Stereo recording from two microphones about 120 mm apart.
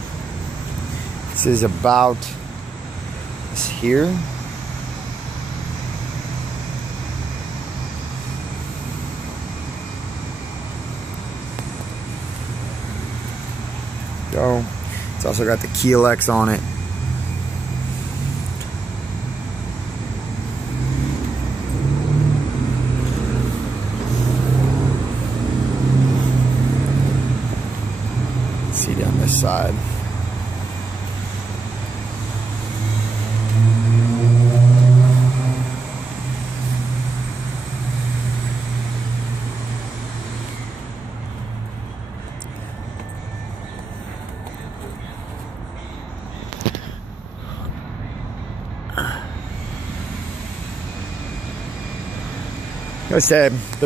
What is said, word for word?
This is about this here. Go. It's also got the Keelex on it. See down this side. Like I said, the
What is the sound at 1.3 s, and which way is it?
Speech, 10° left (ahead or behind).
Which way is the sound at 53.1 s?
20° left (ahead or behind).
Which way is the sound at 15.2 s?
15° left (ahead or behind).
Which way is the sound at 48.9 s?
35° left (ahead or behind).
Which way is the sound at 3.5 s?
5° left (ahead or behind).